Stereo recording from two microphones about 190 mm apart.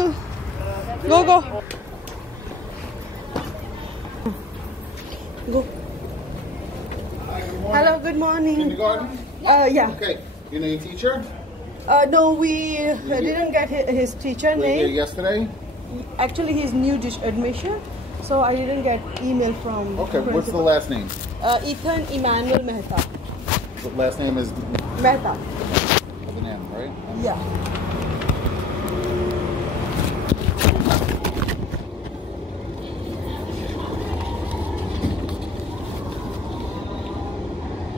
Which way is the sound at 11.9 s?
40° right (ahead or behind).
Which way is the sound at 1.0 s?
25° right (ahead or behind).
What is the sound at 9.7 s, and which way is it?
A woman's voice, 35° right (ahead or behind).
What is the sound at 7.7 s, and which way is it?
A woman's voice, 50° right (ahead or behind).